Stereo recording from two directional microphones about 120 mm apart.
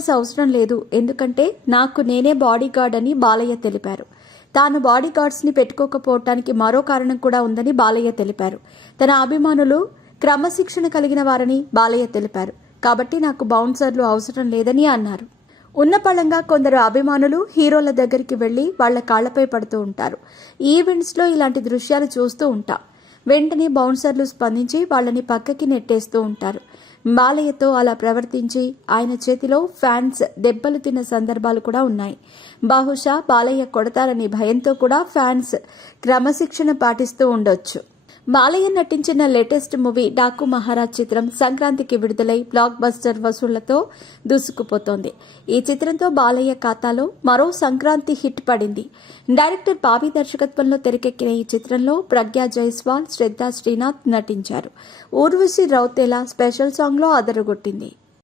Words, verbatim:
అవసరం లేదు, ఎందుకంటే నాకు నేనే బాడీ గార్డ్ అని బాలయ్య తెలిపారు. తాను బాడీ గార్డ్స్ని పెట్టుకోకపోవటానికి మరో కారణం కూడా ఉందని బాలయ్య తెలిపారు. తన అభిమానులు క్రమశిక్షణ కలిగిన వారని బాలయ్య తెలిపారు. కాబట్టి నాకు బౌన్సర్లు అవసరం లేదని అన్నారు. ఉన్నపళంగా కొందరు అభిమానులు హీరోల దగ్గరికి వెళ్లి వాళ్ల కాళ్లపై పడుతూ ఉంటారు. ఈవెంట్స్లో ఇలాంటి దృశ్యాలు చూస్తూ ఉంటాం. వెంటనే బౌన్సర్లు స్పందించి వాళ్లని పక్కకి నెట్టేస్తూ ఉంటారు. బాలయ్యతో అలా ప్రవర్తించి ఆయన చేతిలో ఫ్యాన్స్ దెబ్బలు తిన్న సందర్భాలు కూడా ఉన్నాయి. బహుశా బాలయ్య కొడతారని భయంతో కూడా ఫ్యాన్స్ క్రమశిక్షణ పాటిస్తూ ఉండొచ్చు. బాలయ్య నటించిన లేటెస్ట్ మూవీ డాకు మహారాజ్ చిత్రం సంక్రాంతికి విడుదలై బ్లాక్ బస్టర్ వసూళ్లతో దూసుకుపోతోంది. ఈ చిత్రంతో బాలయ్య ఖాతాలో మరో సంక్రాంతి హిట్ పడింది. డైరెక్టర్ బాబీ దర్శకత్వంలో తెరకెక్కిన ఈ చిత్రంలో ప్రజ్ఞా జైస్వాల్, శ్రద్ధా శ్రీనాథ్ నటించారు. ఊర్వశి రౌతేలా స్పెషల్ సాంగ్లో అదరగొట్టింది.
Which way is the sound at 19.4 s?
30° left (ahead or behind).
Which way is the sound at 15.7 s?
30° left (ahead or behind).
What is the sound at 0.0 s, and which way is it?
A woman's voice, 30° left (ahead or behind).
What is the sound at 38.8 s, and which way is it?
A woman's voice, 40° left (ahead or behind).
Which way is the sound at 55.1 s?
30° left (ahead or behind).